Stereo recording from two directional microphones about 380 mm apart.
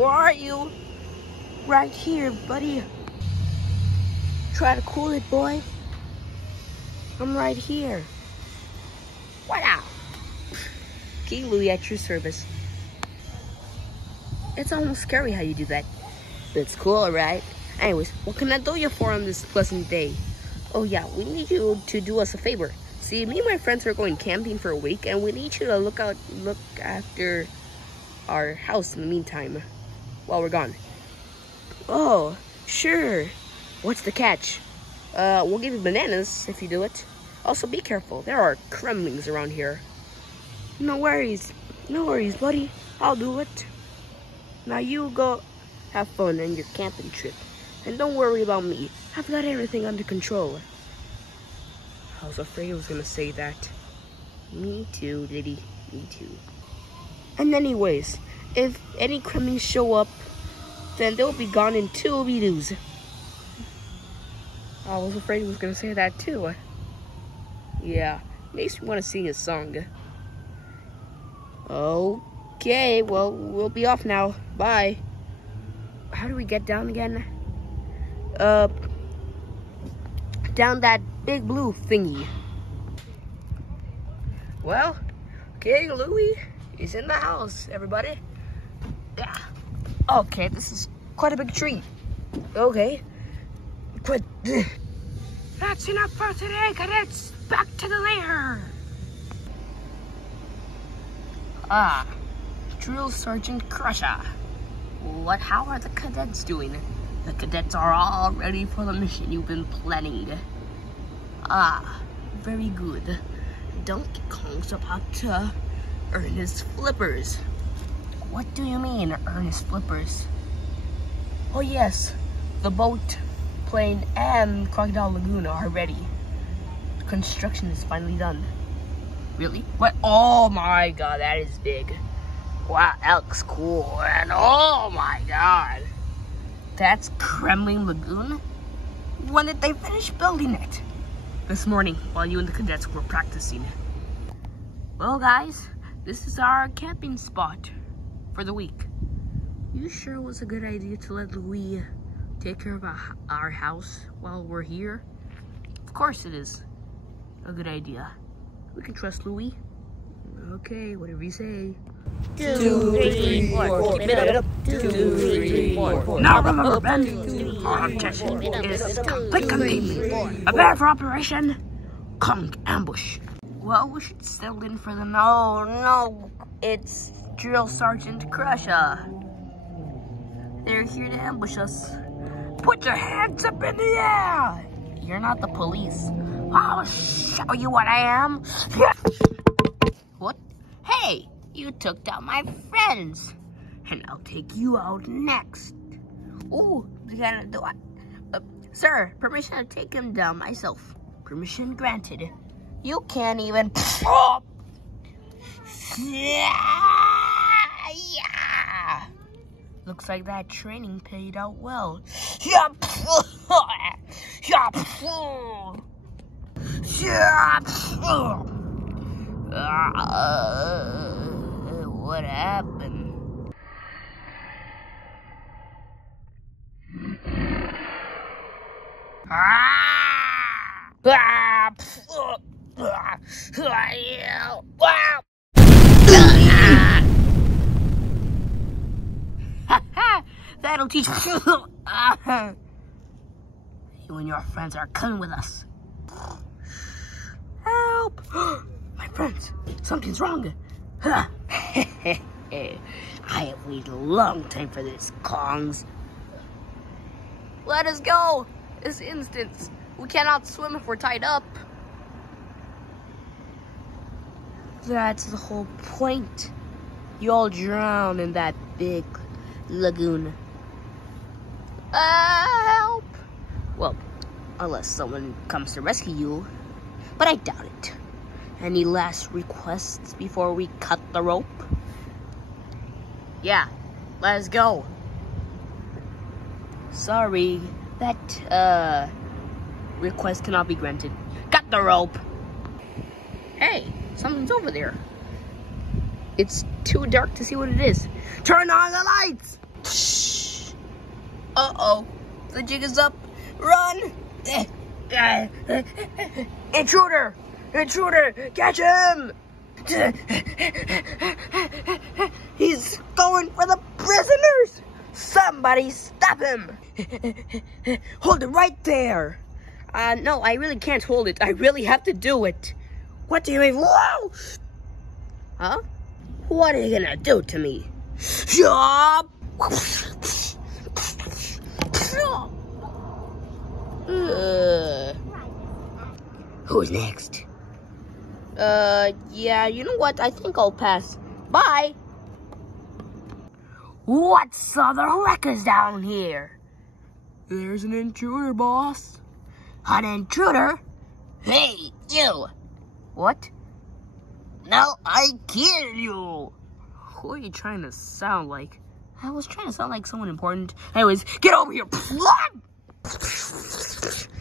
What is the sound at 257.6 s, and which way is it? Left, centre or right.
Speech, centre.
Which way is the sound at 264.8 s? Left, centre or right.
Centre.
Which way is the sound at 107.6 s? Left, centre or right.
Centre.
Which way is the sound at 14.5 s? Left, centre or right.
Centre.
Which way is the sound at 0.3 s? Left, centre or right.
Centre.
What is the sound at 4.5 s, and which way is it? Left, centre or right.
Speech, centre.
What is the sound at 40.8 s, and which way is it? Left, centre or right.
Speech, centre.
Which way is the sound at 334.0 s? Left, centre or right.
Centre.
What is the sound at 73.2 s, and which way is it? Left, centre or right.
Speech, centre.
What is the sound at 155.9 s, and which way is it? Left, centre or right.
A woman's voice, centre.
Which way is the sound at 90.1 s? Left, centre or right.
Centre.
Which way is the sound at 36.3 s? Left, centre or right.
Left.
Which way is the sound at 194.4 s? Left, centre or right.
Left.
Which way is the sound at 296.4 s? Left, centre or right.
Centre.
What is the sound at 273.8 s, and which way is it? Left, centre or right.
Speech, centre.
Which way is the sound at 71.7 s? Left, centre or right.
Centre.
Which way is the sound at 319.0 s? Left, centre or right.
Centre.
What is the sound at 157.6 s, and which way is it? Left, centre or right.
A woman's voice, centre.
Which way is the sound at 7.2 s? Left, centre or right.
Centre.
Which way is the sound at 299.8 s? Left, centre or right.
Centre.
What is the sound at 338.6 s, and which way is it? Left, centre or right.
Speech, centre.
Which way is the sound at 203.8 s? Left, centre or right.
Centre.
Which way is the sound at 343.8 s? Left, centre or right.
Centre.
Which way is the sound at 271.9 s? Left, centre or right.
Centre.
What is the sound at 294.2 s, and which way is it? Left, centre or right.
Speech, centre.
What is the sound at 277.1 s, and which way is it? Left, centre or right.
Speech, centre.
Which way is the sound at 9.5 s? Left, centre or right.
Centre.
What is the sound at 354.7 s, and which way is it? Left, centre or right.
Speech, centre.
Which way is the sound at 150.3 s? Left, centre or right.
Centre.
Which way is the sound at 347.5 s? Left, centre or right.
Centre.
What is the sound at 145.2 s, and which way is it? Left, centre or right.
A woman's voice, centre.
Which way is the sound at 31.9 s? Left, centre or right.
Centre.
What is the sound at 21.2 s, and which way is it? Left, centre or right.
Speech, centre.